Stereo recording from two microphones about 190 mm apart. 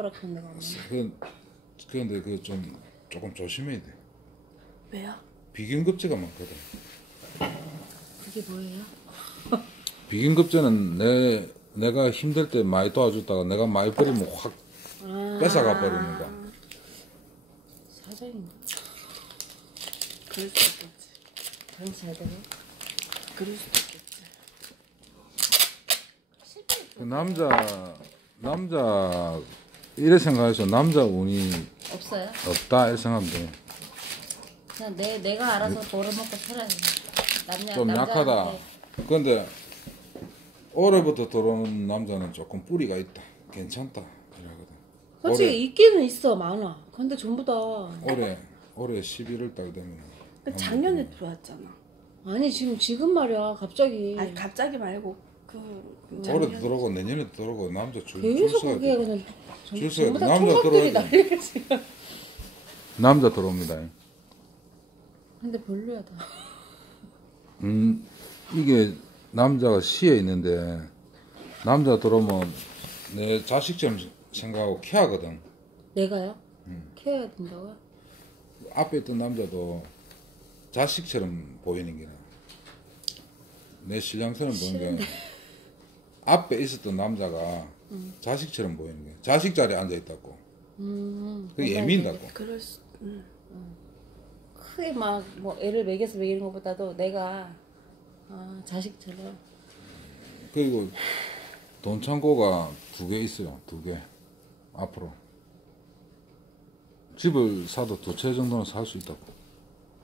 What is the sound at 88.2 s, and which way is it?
Speech, 40° left (ahead or behind).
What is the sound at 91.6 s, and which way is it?
Speech, 40° left (ahead or behind).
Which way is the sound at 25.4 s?
30° right (ahead or behind).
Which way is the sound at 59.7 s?
40° left (ahead or behind).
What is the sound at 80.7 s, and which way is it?
Speech, 40° left (ahead or behind).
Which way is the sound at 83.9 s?
40° left (ahead or behind).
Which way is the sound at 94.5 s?
25° right (ahead or behind).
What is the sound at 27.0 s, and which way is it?
Speech, 15° left (ahead or behind).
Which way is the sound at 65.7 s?
35° right (ahead or behind).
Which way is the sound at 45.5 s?
30° right (ahead or behind).